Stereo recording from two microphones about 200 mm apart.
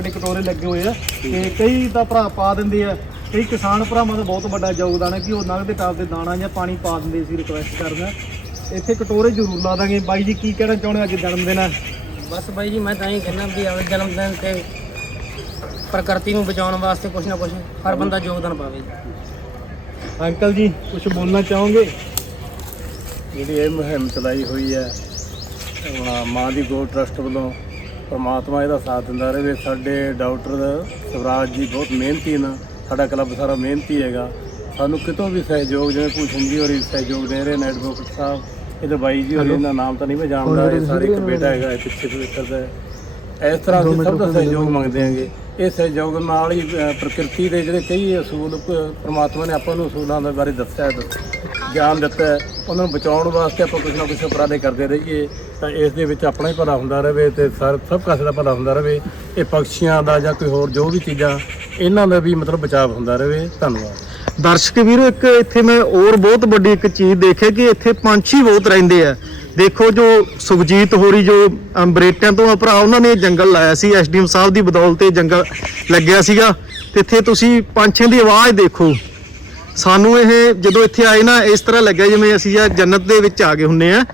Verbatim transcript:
कटोरे लगे हुए हैं ते कई तो भरा पा देंगे है, कई किसान भरावां दा बहुत बड़ा योगदान है कि वो नग के टाप से दाना या पानी पा देंगे। असीं रिक्वेस्ट करते हैं इत्थे कटोरे जरूर ला देंगे। बाई जी की कहना चाहुंदे अज जन्मदिन है? बस बाई जी मैं तां ही कहना भी अपने जन्मदिन ते प्रकृति नूं बचाउण वास्ते कुछ ना कुछ हर बंदा योगदान पावे। अंकल जी कुछ बोलना चाहोगे? जी ये मुहिम चलाई हुई है माँ दी गो ट्रस्ट वालों, परमात्मा ਇਹਦਾ ਸਾਥ ਦਿੰਦਾ ਰਹੇ। ਸਾਡੇ ਡਾਕਟਰ ਸਵਰਾਜ ਜੀ ਬਹੁਤ ਮਿਹਨਤੀ ਨੇ, ਸਾਡਾ ਕਲੱਬ ਸਾਰਾ ਮਿਹਨਤੀ ਹੈਗਾ। ਸਾਨੂੰ ਕਿਤੋਂ ਵੀ ਸਹਿਯੋਗ ਜਿਵੇਂ ਭੂਸ਼ਣ ਜੀ ਹੋਰੀ ਸਹਿਯੋਗ ਦੇ ਰਹੇ ਨੇ, ਐਡਵੋਕੇਟ ਸਾਹਿਬ ਇਹਦੇ ਬਾਈ ਜੀ ਹੋਰੀ ਦਾ ਨਾਮ ਤਾਂ ਨਹੀਂ ਮੈਂ ਜਾਣਦਾ, ਇਹ ਸਾਰੇ ਇੱਕ ਬੇਟਾ ਹੈਗਾ ਪਿੱਛੇ ਤੋਂ ਕਰਦਾ ਹੈ। ਇਸ ਤਰ੍ਹਾਂ ਅਸੀਂ ਸਭ ਦਾ ਸਹਿਯੋਗ ਮੰਗਦੇ ਹਾਂਗੇ। ਇਹ ਸਹਿਯੋਗ ਨਾਲ ਹੀ ਪ੍ਰਕਿਰਤੀ ਦੇ ਜਿਹੜੇ ਕਈ ਅਸੂਲ ਪਰਮਾਤਮਾ ਨੇ ਆਪਾਂ ਨੂੰ ਅਸੂਲਾਂ ਦੇ ਬਾਰੇ ਦੱਸਿਆ ਗਿਆਨ ਦਿੱਤਾ ਹੈ, ਉਹਨਾਂ ਨੂੰ ਬਚਾਉਣ ਵਾਸਤੇ ਆਪਾਂ ਕੁਛ ਨਾ ਕੁਛ ਉਪਰਾਲੇ ਕਰਦੇ ਰਹੀਏ ਤਾਂ ਇਸ ਦੇ ਵਿੱਚ ਆਪਣਾ ਹੀ ਭਲਾ ਹੁੰਦਾ ਰਹੇ ਤੇ ਸਰ ਸਭ ਕਾਸੇ ਦਾ ਭਲਾ ਹੁੰਦਾ ਰਹੇ। ਇਹ ਪੰਛੀਆਂ ਦਾ ਜਾਂ ਕੋਈ ਹੋਰ ਜੋ ਵੀ ਚੀਜ਼ਾਂ ਇਹਨਾਂ ਦਾ ਵੀ ਮਤਲਬ ਬਚਾਅ ਹੁੰਦਾ ਰਹੇ। ਧੰਨਵਾਦ। ਦਰਸ਼ਕ ਵੀਰੋ ਇੱਕ ਇੱਥੇ ਮੈਂ ਹੋਰ ਬਹੁਤ ਵੱਡੀ ਇੱਕ ਚੀਜ਼ ਦੇਖਿਆ ਕਿ ਇੱਥੇ ਪੰਛੀ ਬਹੁਤ ਰਹਿੰਦੇ ਆ। ਦੇਖੋ ਜੋ ਸੁਖਜੀਤ ਹੋਰੀ ਜੋ ਬਰੇਟਿਆਂ ਤੋਂ ਭਰਾ ਉਹਨਾਂ ਨੇ ਜੰਗਲ ਲਾਇਆ ਸੀ, ਐਸ ਡੀ ਐਮ ਸਾਹਿਬ ਦੀ ਬਦੌਲਤ ਜੰਗਲ ਲੱਗਿਆ ਸੀਗਾ ਤੇ ਇੱਥੇ ਤੁਸੀਂ ਪੰਛੀਆਂ ਦੀ ਆਵਾਜ਼ ਦੇਖੋ। ਸਾਨੂੰ ਇਹ ਜਦੋਂ ਇੱਥੇ ਆਏ ਨਾ ਇਸ ਤਰ੍ਹਾਂ ਲੱਗਿਆ ਜਿਵੇਂ ਅਸੀਂ ਜੰਨਤ ਦੇ ਵਿੱਚ ਆ ਗਏ ਹੁੰਨੇ ਆ।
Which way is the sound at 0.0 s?
Centre (ahead or behind).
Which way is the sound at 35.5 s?
15° left (ahead or behind).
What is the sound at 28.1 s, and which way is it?
A man's voice, 15° left (ahead or behind).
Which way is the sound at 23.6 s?
Centre (ahead or behind).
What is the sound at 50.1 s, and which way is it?
A man's voice, 15° left (ahead or behind).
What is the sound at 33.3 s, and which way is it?
Speech, 5° left (ahead or behind).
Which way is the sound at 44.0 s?
15° left (ahead or behind).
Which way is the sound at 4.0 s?
15° left (ahead or behind).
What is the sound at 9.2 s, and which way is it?
A man's voice, 5° left (ahead or behind).